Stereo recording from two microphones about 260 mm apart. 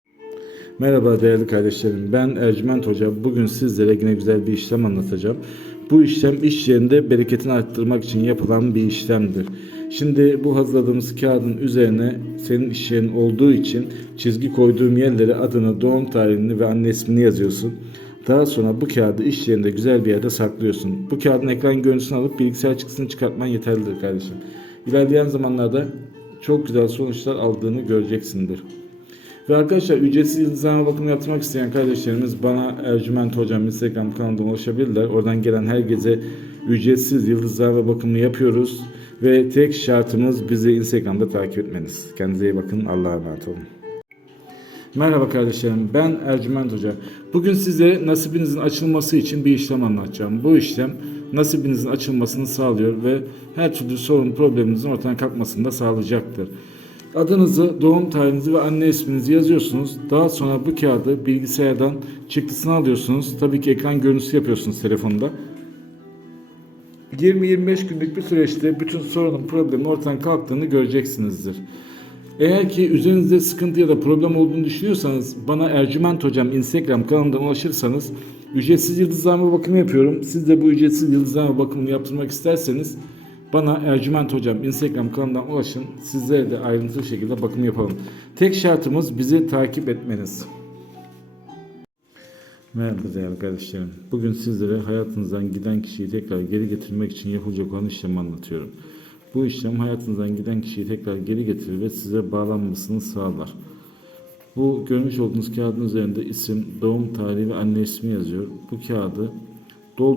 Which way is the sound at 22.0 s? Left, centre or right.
Right.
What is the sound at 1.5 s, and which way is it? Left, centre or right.
Speech, centre.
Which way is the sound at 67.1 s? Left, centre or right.
Centre.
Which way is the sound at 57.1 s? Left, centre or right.
Right.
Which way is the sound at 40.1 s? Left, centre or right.
Right.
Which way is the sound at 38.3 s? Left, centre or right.
Right.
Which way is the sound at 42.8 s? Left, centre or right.
Centre.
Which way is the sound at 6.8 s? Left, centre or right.
Right.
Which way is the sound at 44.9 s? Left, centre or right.
Centre.